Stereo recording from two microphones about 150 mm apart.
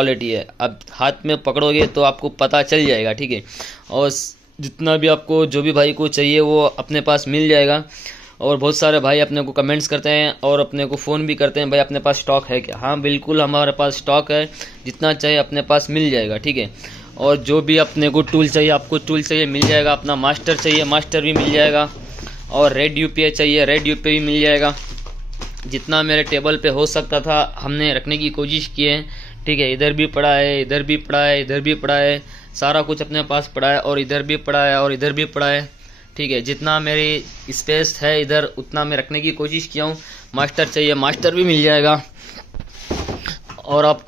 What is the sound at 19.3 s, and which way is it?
Speech, 5° left (ahead or behind).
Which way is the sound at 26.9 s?
10° left (ahead or behind).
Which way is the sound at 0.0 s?
5° right (ahead or behind).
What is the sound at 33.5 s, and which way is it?
Speech, 15° left (ahead or behind).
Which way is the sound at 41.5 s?
10° left (ahead or behind).